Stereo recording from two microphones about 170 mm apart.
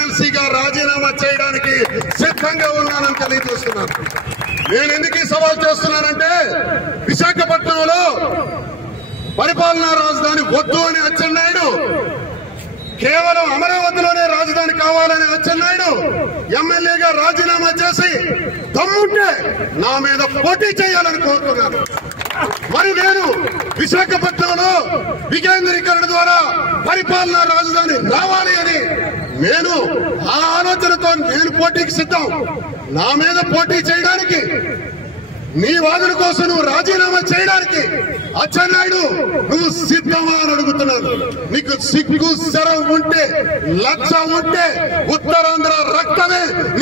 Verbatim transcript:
ఎమ్మెల్సీగా రాజీనామా చేయడానికి సిద్ధంగా ఉన్నానని తెలియజేస్తున్నాను. నేను ఎందుకు సవాల్ చేస్తున్నానంటే విశాఖపట్నంలో పరిపాలనా రాజధాని వద్దు అని అచ్చెన్నాయుడు, కేవలం అమరావతిలోనే రాజధాని కావాలని అచ్చెన్నాయుడు ఎమ్మెల్యేగా రాజీనామా చేసి దమ్ముంటే నా మీద పోటీ చేయాలని కోరుతున్నాను. మరి నేను విశాఖపట్నంలో వికేంద్రీకరణ ద్వారా పరిపాలనా రాజధాని రావాలి అని నేను ఆ ఆలోచనతో నేను పోటీకి సిద్ధం. నా మీద పోటీ చేయడానికి, నీ వాదుల కోసం నువ్వు రాజీనామా చేయడానికి అచ్చెన్నాయుడు నువ్వు సిద్ధమా అని అడుగుతున్నాను. నీకు సిగ్గు శరం ఉంటే, లక్ష ఉంటే ఉత్తరాంధ్ర రక్తమే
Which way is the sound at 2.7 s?
30° left (ahead or behind).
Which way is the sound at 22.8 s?
45° left (ahead or behind).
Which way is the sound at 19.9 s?
45° left (ahead or behind).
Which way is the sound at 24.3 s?
40° left (ahead or behind).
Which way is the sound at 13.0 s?
40° left (ahead or behind).